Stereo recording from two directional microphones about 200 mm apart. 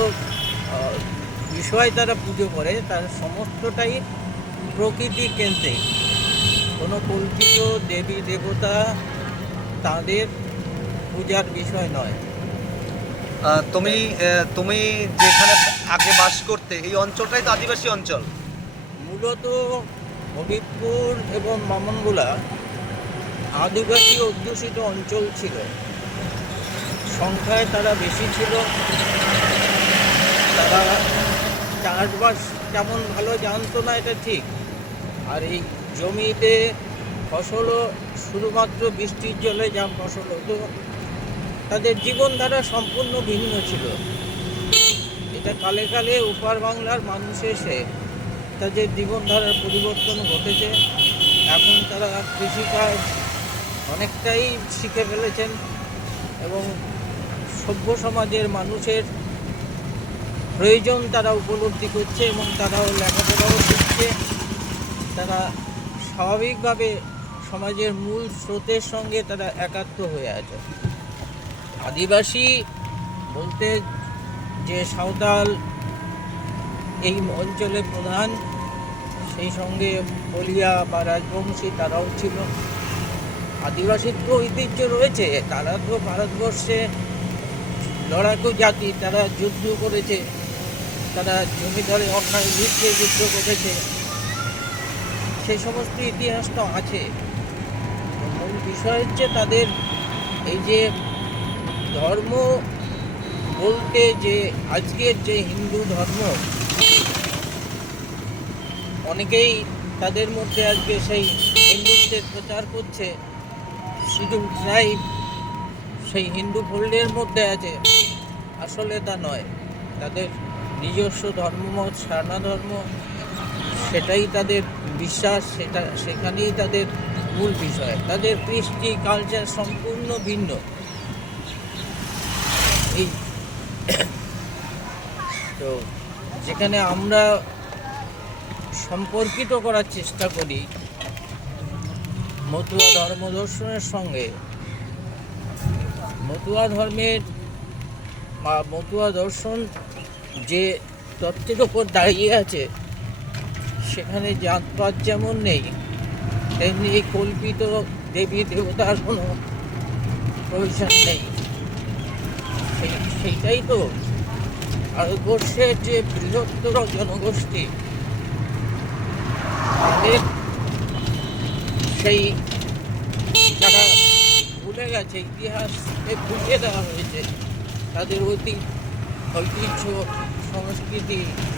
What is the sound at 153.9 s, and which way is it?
Speech, 15° left (ahead or behind).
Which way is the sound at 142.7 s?
10° left (ahead or behind).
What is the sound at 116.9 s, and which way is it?
Speech, 10° left (ahead or behind).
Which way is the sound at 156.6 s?
15° left (ahead or behind).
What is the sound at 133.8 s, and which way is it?
Hiccup, 10° left (ahead or behind).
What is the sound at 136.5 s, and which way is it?
Speech, 10° left (ahead or behind).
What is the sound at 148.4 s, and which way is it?
Speech, 10° left (ahead or behind).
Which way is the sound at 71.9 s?
25° left (ahead or behind).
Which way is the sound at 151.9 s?
10° left (ahead or behind).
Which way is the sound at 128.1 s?
15° left (ahead or behind).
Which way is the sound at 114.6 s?
15° left (ahead or behind).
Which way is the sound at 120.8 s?
10° left (ahead or behind).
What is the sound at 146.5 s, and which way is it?
Speech, 15° left (ahead or behind).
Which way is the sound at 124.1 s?
15° left (ahead or behind).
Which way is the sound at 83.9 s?
15° left (ahead or behind).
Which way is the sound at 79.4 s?
15° left (ahead or behind).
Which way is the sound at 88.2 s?
15° left (ahead or behind).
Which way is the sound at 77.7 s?
10° left (ahead or behind).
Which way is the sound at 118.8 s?
15° left (ahead or behind).